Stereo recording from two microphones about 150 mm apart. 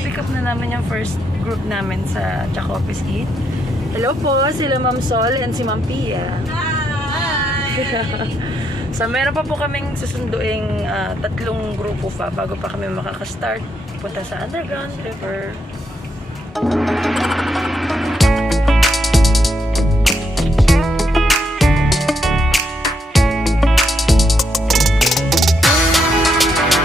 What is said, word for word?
Pick up na namin yung first group namin sa Jacopis Eat. Hello po, sila Ma'am Sol and si Ma'am Pia. Hi! So meron pa po kaming susunduing uh, tatlong grupo pa bago pa kami makaka-start punta sa Underground River.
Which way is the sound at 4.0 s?
30° right (ahead or behind).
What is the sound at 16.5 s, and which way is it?
Music, centre (ahead or behind).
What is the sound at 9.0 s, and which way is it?
Speech, centre (ahead or behind).